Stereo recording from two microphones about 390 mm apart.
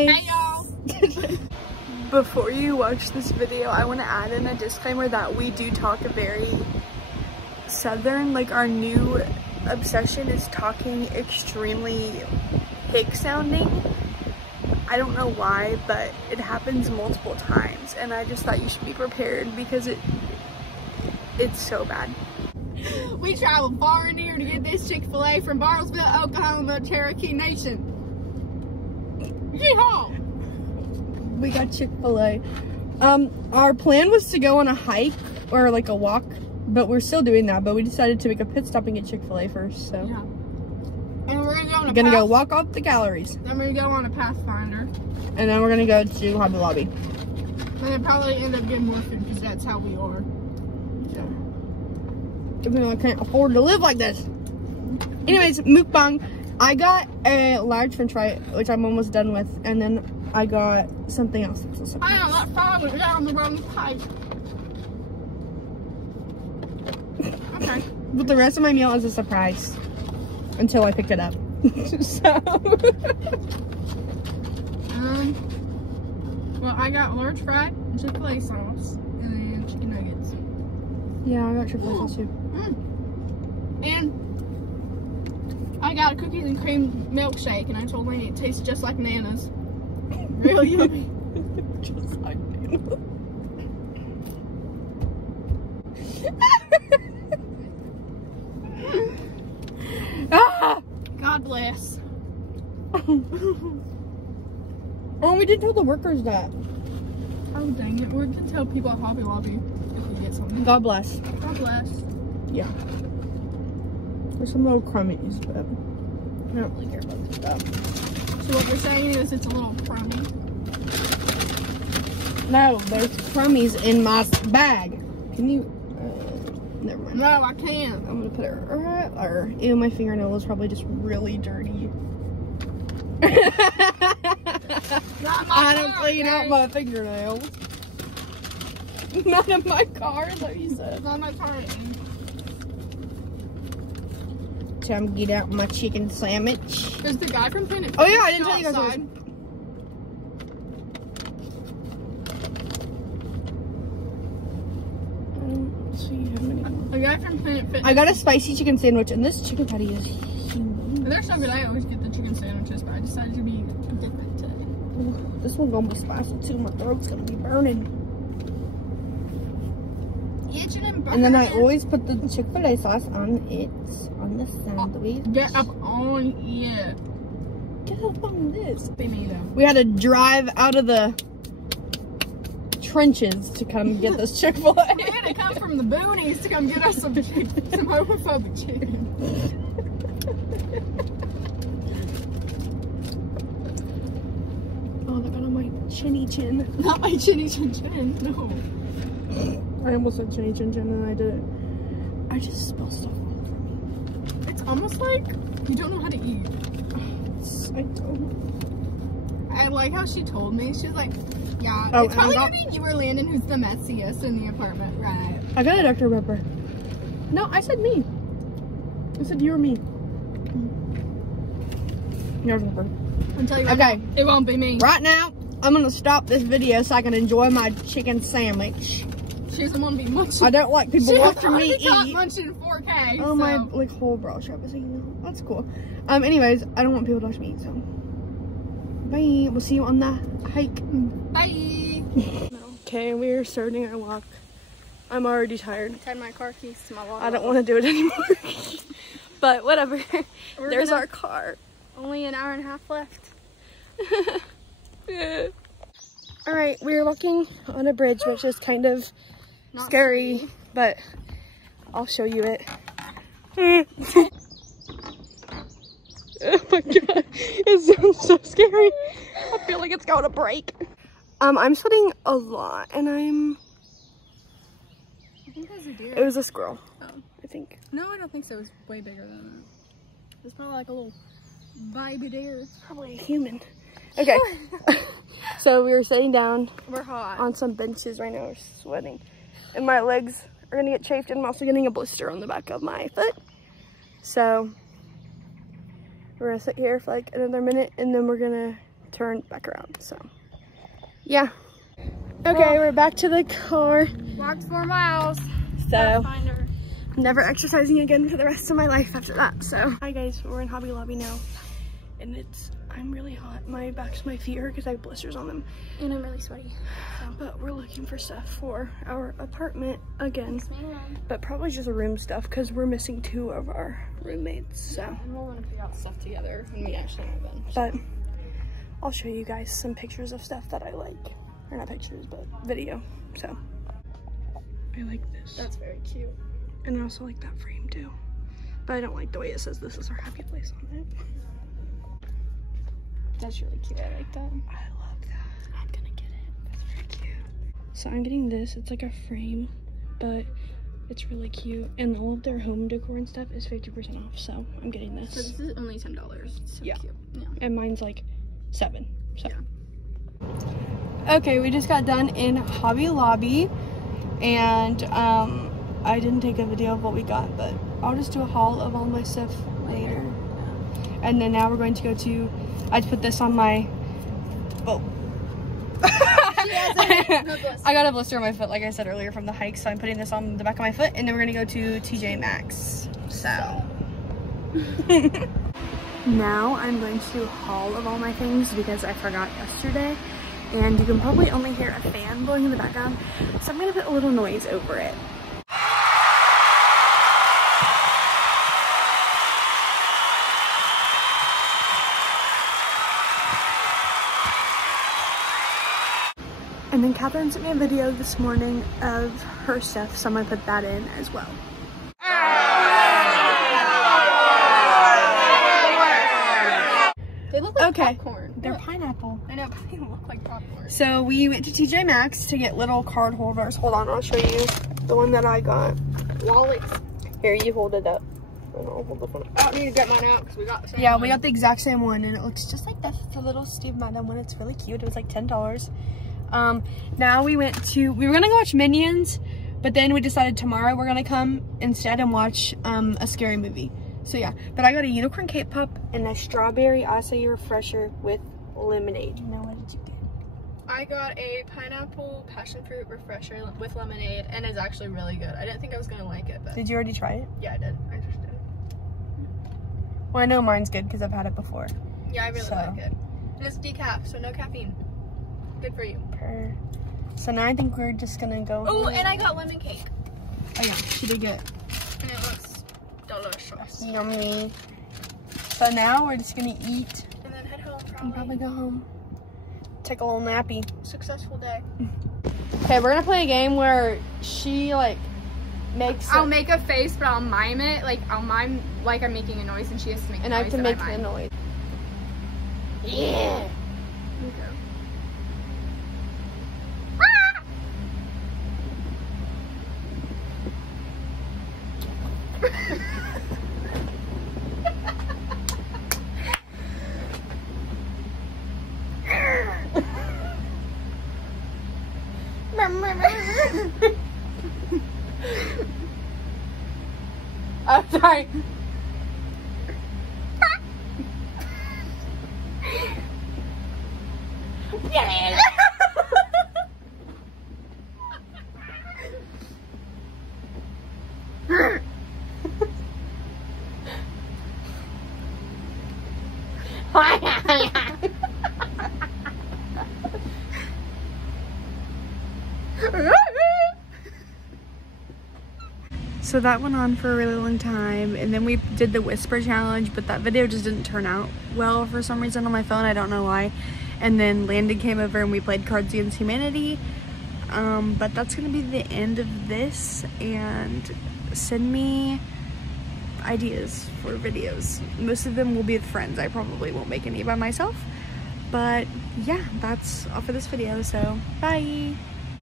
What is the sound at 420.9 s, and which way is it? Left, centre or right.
A woman's voice, centre.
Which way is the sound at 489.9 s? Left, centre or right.
Centre.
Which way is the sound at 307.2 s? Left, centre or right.
Centre.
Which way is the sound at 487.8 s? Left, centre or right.
Centre.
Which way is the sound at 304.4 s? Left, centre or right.
Centre.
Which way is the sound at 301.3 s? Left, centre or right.
Centre.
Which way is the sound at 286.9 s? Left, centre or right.
Centre.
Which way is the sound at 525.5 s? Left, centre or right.
Centre.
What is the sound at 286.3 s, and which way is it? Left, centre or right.
Speech, centre.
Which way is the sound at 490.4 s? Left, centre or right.
Centre.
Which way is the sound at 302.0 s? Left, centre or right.
Centre.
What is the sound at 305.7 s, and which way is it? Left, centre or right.
Speech, centre.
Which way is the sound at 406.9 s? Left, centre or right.
Centre.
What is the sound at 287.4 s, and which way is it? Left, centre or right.
Speech, centre.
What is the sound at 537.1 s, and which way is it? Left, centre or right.
Chicken, centre.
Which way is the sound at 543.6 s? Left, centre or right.
Centre.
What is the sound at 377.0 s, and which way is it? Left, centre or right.
A woman's voice, centre.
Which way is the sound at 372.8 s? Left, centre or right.
Centre.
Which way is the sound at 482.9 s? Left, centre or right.
Centre.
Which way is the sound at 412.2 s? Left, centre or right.
Centre.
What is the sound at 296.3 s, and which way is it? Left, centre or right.
Speech, centre.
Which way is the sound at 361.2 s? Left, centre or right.
Centre.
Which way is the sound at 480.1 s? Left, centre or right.
Centre.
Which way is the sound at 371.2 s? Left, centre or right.
Centre.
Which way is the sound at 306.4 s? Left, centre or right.
Centre.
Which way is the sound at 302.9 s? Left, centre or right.
Centre.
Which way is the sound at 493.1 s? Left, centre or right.
Centre.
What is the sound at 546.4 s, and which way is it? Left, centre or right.
Speech, centre.